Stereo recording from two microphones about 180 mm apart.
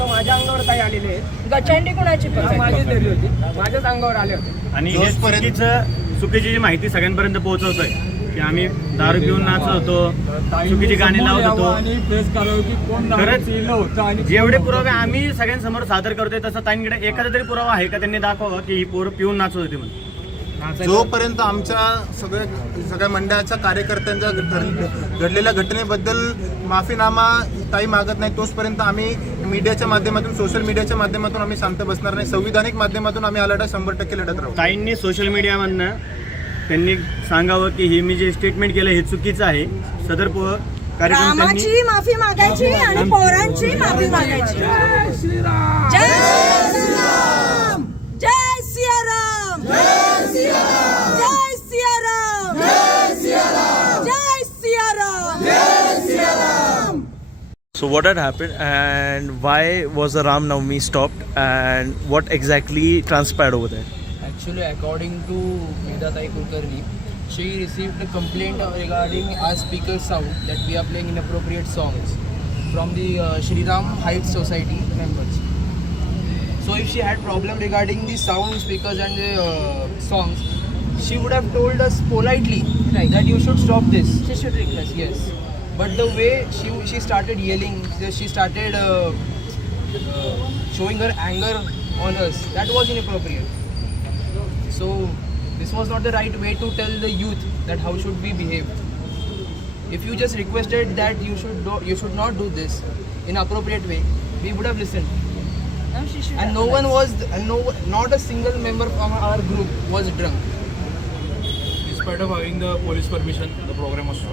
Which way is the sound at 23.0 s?
15° left (ahead or behind).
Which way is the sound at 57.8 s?
15° right (ahead or behind).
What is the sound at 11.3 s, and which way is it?
Speech, 25° right (ahead or behind).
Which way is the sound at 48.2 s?
5° right (ahead or behind).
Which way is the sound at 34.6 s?
Centre (ahead or behind).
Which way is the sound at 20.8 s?
25° left (ahead or behind).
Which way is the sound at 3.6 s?
20° right (ahead or behind).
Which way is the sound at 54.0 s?
5° right (ahead or behind).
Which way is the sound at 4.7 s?
50° left (ahead or behind).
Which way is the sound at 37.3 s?
15° left (ahead or behind).